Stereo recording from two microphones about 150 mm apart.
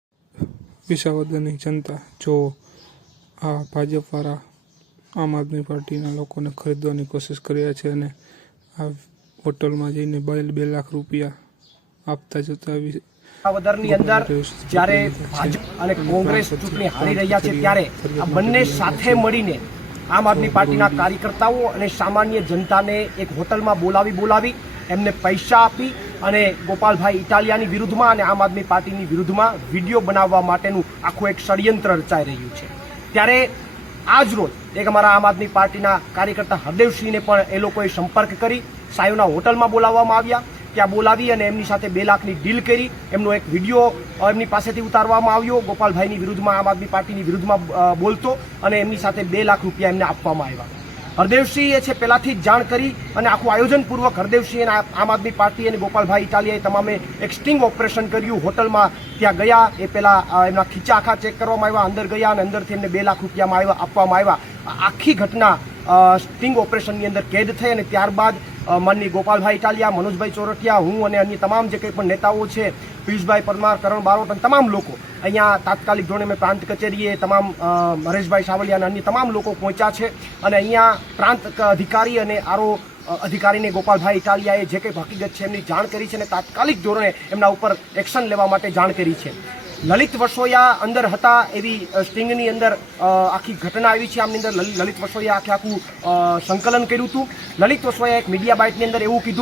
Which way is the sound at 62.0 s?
Centre (ahead or behind).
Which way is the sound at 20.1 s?
20° right (ahead or behind).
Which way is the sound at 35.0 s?
20° right (ahead or behind).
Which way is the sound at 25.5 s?
15° right (ahead or behind).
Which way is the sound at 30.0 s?
10° right (ahead or behind).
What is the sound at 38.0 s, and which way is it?
A man's voice, 15° right (ahead or behind).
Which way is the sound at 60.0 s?
10° right (ahead or behind).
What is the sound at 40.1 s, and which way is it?
Speech, 5° right (ahead or behind).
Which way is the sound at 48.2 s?
Centre (ahead or behind).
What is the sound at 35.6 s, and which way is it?
A man's voice, 5° right (ahead or behind).